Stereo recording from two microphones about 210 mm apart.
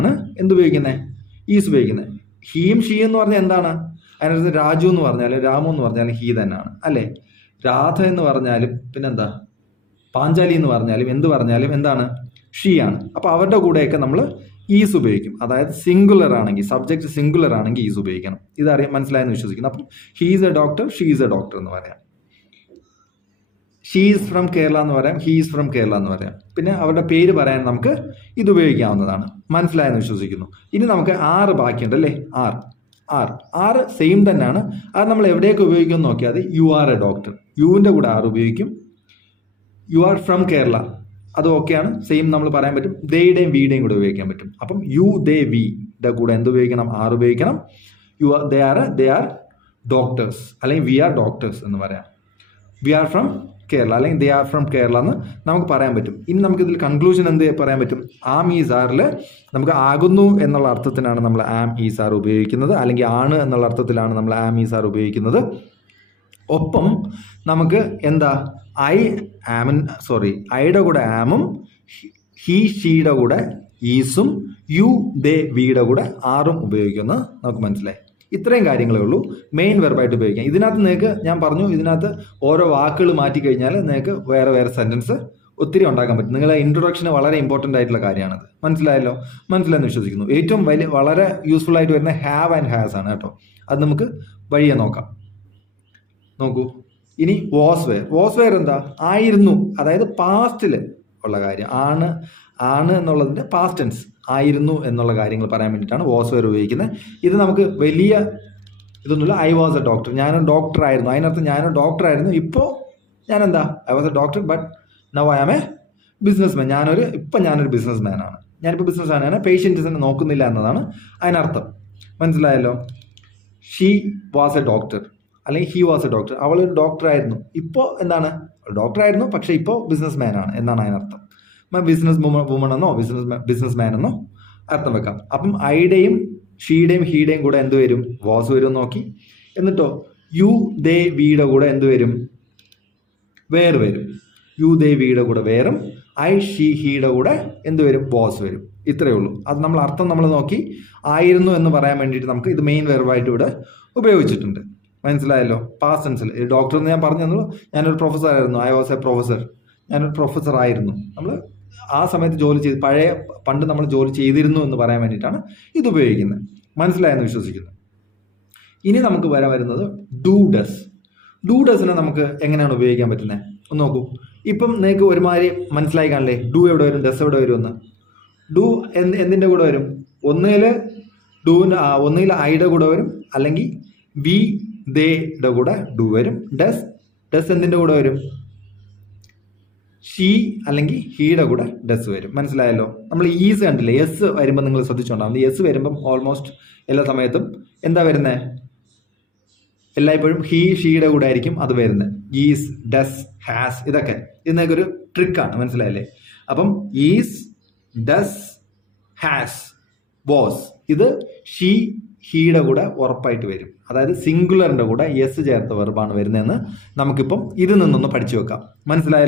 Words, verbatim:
എന്തുപയോഗിക്കുന്നത്? Is ഉപയോഗിക്കുന്നത്. Haem she എന്ന് പറഞ്ഞാൽ എന്താണ്? അതിനകത്ത് രാജു എന്ന് പറഞ്ഞാൽ രാമു എന്ന് പറഞ്ഞാൽ ഹീ തന്നെയാണ് അല്ലേ? രാധ എന്ന് പറഞ്ഞാലും പിന്നെന്താ പാഞ്ചാലി എന്ന് പറഞ്ഞാലും എന്ത് പറഞ്ഞാലും എന്താണ്? ഷീ ആണ്. അപ്പോൾ അവരുടെ കൂടെയൊക്കെ നമ്മൾ ഈസ് ഉപയോഗിക്കും. അതായത് സിംഗുലർ ആണെങ്കിൽ, സബ്ജക്റ്റ് സിംഗുലർ ആണെങ്കിൽ ഈസ് ഉപയോഗിക്കണം. ഇതറിയാം, മനസ്സിലായെന്ന് വിശ്വസിക്കുന്നു. അപ്പം he is A doctor, she is A doctor എന്ന് പറയാം. ഷീ ഈസ് ഫ്രം കേരള എന്ന് പറയാം, ഹീ ഈസ് ഫ്രം കേരള എന്ന് പറയാം. പിന്നെ അവരുടെ പേര് പറയാൻ നമുക്ക് ഇത് ഉപയോഗിക്കാവുന്നതാണ്. മനസ്സിലായെന്ന് വിശ്വസിക്കുന്നു. ഇനി നമുക്ക് ആറ് ബാക്കിയുണ്ട് അല്ലേ? ആർ ആർ ആറ് സെയിം തന്നെയാണ്. അത് നമ്മൾ എവിടെയൊക്കെ ഉപയോഗിക്കുമെന്ന് നോക്കിയാൽ അത് യു ആർ എ ഡോക്ടർ, യുവിൻ്റെ കൂടെ ആർ ഉപയോഗിക്കും. യു ആർ ഫ്രം കേരള, അത് ഓക്കെയാണ്, സെയിം നമ്മൾ പറയാൻ പറ്റും. ദേയുടെയും വിയുടെയും കൂടെ ഉപയോഗിക്കാൻ പറ്റും. അപ്പം യു ദേ വിയുടെ കൂടെ എന്ത് ഉപയോഗിക്കണം? ആർ ഉപയോഗിക്കണം. You are they are they are doctors, അല്ലെങ്കിൽ വി ആർ ഡോക്ടേഴ്സ് എന്ന് പറയാം. വി ആർ ഫ്രം കേരള അല്ലെങ്കിൽ ദേ ആർ ഫ്രം കേരള എന്ന് നമുക്ക് പറയാൻ പറ്റും. ഇനി നമുക്ക് ഇതിൽ കൺക്ലൂഷൻ എന്ത് പറയാൻ പറ്റും? ആം ഈസ് ആറിൽ നമുക്ക് ആകുന്നു എന്നുള്ള അർത്ഥത്തിനാണ് നമ്മൾ ആം ഈസ് ആർ ഉപയോഗിക്കുന്നത്, അല്ലെങ്കിൽ ആണ് എന്നുള്ള അർത്ഥത്തിലാണ് നമ്മൾ ആം ഈസ് ആർ ഉപയോഗിക്കുന്നത്. ഒപ്പം നമുക്ക് എന്താ ഐ ആമിൻ സോറി ഐയുടെ കൂടെ ആമും ഹി ഷീയുടെ കൂടെ ഈസും യു ദേ വിയുടെ കൂടെ ആറും ഉപയോഗിക്കുന്നത് നമുക്ക് മനസ്സിലായി. ഇത്രയും കാര്യങ്ങളേ ഉള്ളൂ മെയിൻ വെർബായിട്ട് ഉപയോഗിക്കാം. ഇതിനകത്ത് നിങ്ങൾക്ക് ഞാൻ പറഞ്ഞു, ഇതിനകത്ത് ഓരോ വാക്കുകൾ മാറ്റിക്കഴിഞ്ഞാൽ നിങ്ങൾക്ക് വേറെ വേറെ സെൻറ്റൻസ് ഒത്തിരി ഉണ്ടാക്കാൻ പറ്റും. നിങ്ങളുടെ ഇൻട്രൊഡക്ഷന് വളരെ ഇമ്പോർട്ടൻ്റ് ആയിട്ടുള്ള കാര്യമാണത്. മനസ്സിലായല്ലോ? മനസ്സിലായെന്ന് വിശ്വസിക്കുന്നു. ഏറ്റവും വലിയ വളരെ യൂസ്ഫുൾ ആയിട്ട് വരുന്ന ഹാവ് ആൻഡ് ഹാസ് ആണ് കേട്ടോ. അത് നമുക്ക് വഴിയെ നോക്കാം. നോക്കൂ, ഇനി വാസ് വെയർ. വാസ് വെയർ എന്താ? ആയിരുന്നു, അതായത് പാസ്റ്റിൽ ഉള്ള കാര്യം. ആണ് ആണ് എന്നുള്ളതിൻ്റെ പാസ്റ്റ് ടെൻസ് ആയിരുന്നു എന്നുള്ള കാര്യങ്ങൾ പറയാൻ വേണ്ടിയിട്ടാണ് വാസ് വെയർ ഉപയോഗിക്കുന്നത്. ഇത് നമുക്ക് വലിയ ഇതൊന്നുമില്ല. ഐ വാസ് എ ഡോക്ടർ, ഞാനൊരു ഡോക്ടർ ആയിരുന്നു. അതിനകത്ത് ഞാനൊരു ഡോക്ടർ ആയിരുന്നു, ഇപ്പോൾ ഞാനെന്താ I was A doctor but now I am a business man. ഞാനൊരു ഇപ്പം ഞാനൊരു ബിസിനസ് മാനാണ്. ഞാനിപ്പോൾ ബിസിനസ് മാനാണ്, പേഷ്യൻസിനെ നോക്കുന്നില്ല എന്നതാണ് അതിനർത്ഥം. മനസ്സിലായല്ലോ? ഷീ വാസ് എ ഡോക്ടർ അല്ലെങ്കിൽ ഹി വാസ് എ ഡോക്ടർ. അവൾ ഒരു ഡോക്ടർ ആയിരുന്നു, ഇപ്പോൾ എന്താണ് ഡോക്ടർ ആയിരുന്നു, പക്ഷേ ഇപ്പോൾ ബിസിനസ് മാനാണ് എന്നാണ് അതിനർത്ഥം. ബിസിനസ് വുമൺ എന്നോ ബിസിനസ് ബിസിനസ് മാൻ എന്നോ അർത്ഥം വെക്കാം. അപ്പം ഐയുടെയും ഷീയുടെയും ഹീയുടെയും കൂടെ എന്ത് വരും? വാസ് വരും നോക്കി. എന്നിട്ടോ യു ദേ വിയുടെ കൂടെ എന്ത് വരും? വേർ വരും. യു ദേ വിയുടെ കൂടെ വേറും ഐ ഷീ ഹീയുടെ കൂടെ എന്ത് വരും? വാസ് വരും. ഇത്രയേ ഉള്ളൂ. അത് നമ്മൾ അർത്ഥം നമ്മൾ നോക്കി ആയിരുന്നു എന്ന് പറയാൻ വേണ്ടിയിട്ട് നമുക്ക് ഇത് മെയിൻ വെർബായിട്ട് ഇവിടെ ഉപയോഗിച്ചിട്ടുണ്ട്. മനസ്സിലായല്ലോ? പാസ്റ്റ് ടെൻസിൽ ഡോക്ടർ എന്ന് ഞാൻ പറഞ്ഞു തന്നു. ഞാനൊരു പ്രൊഫസർ ആയിരുന്നു, ഐ വാസ് എ പ്രൊഫസർ. ഞാനൊരു പ്രൊഫസർ ആയിരുന്നു. നമ്മൾ ആ സമയത്ത് ജോലി ചെയ്ത് പഴയ പണ്ട് നമ്മൾ ജോലി ചെയ്തിരുന്നു എന്ന് പറയാൻ വേണ്ടിയിട്ടാണ് ഇത് ഉപയോഗിക്കുന്നത്. മനസ്സിലായെന്ന് വിശ്വസിക്കുന്നു. ഇനി നമുക്ക് വരാൻ വരുന്നത് ഡു ഡസ്. ഡു ഡസിനെ നമുക്ക് എങ്ങനെയാണ് ഉപയോഗിക്കാൻ പറ്റുന്നത് ഒന്ന് നോക്കൂ. ഇപ്പം നിങ്ങൾക്ക് ഒരുമാതിരി മനസ്സിലായി കാണില്ലേ? ഡു എവിടെ വരും, ഡസ് എവിടെ വരും എന്ന്. ഡു എന്ത് എന്തിൻ്റെ കൂടെ വരും? ഒന്നിൽ ഡൂവിൻ്റെ ഒന്നിൽ ഐയുടെ കൂടെ വരും, അല്ലെങ്കിൽ വി ദേയുടെ കൂടെ ഡു വരും. ഡസ് ഡസ് എന്തിൻ്റെ കൂടെ വരും? ഷീ അല്ലെങ്കിൽ ഹീയുടെ കൂടെ ഡസ് വരും. മനസ്സിലായല്ലോ? നമ്മൾ ഈസ് കണ്ടില്ലേ? എസ് വരുമ്പോൾ നിങ്ങൾ ശ്രദ്ധിച്ചുകൊണ്ടാവും. എസ് വരുമ്പം ഓൾമോസ്റ്റ് എല്ലാ സമയത്തും എന്താ വരുന്നത്? എല്ലായ്പ്പോഴും ഹീ ഷീയുടെ കൂടെ ആയിരിക്കും അത് വരുന്നത്. ഈസ്, ഡസ്, ഹാസ്, ഇതൊക്കെ ഇതിനൊക്കെ ഒരു ട്രിക്കാണ്. മനസ്സിലായല്ലേ? അപ്പം ഈസ്, ഡസ്, ഹാസ്, വാസ് ഇത് ഷീ ഹീയുടെ കൂടെ ഉറപ്പായിട്ട് വരും. അതായത് സിംഗുലറിൻ്റെ കൂടെ എസ് ചേർത്ത വെർബാണ് വരുന്നതെന്ന് നമുക്കിപ്പം ഇതിൽ നിന്നൊന്ന് പഠിച്ചു വെക്കാം. മനസ്സിലായല്ലോ?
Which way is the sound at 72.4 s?
40° left (ahead or behind).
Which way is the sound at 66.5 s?
35° left (ahead or behind).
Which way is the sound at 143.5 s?
40° left (ahead or behind).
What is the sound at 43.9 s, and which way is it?
A man's voice, 40° left (ahead or behind).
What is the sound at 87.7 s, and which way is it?
Speech, 40° left (ahead or behind).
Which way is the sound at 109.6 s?
40° left (ahead or behind).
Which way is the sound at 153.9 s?
45° left (ahead or behind).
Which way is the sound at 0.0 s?
40° left (ahead or behind).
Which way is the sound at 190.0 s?
40° left (ahead or behind).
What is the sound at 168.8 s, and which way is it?
A man's voice, 40° left (ahead or behind).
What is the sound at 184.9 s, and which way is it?
A man's voice, 40° left (ahead or behind).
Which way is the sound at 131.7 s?
40° left (ahead or behind).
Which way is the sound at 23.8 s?
40° left (ahead or behind).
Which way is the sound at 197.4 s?
40° left (ahead or behind).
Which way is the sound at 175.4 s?
35° left (ahead or behind).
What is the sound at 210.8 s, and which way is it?
A man's voice, 40° left (ahead or behind).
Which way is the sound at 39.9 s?
40° left (ahead or behind).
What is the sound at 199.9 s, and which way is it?
A man's voice, 40° left (ahead or behind).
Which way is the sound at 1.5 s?
40° left (ahead or behind).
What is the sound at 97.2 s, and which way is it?
Speech, 40° left (ahead or behind).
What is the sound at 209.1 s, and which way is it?
A woman's voice, 45° left (ahead or behind).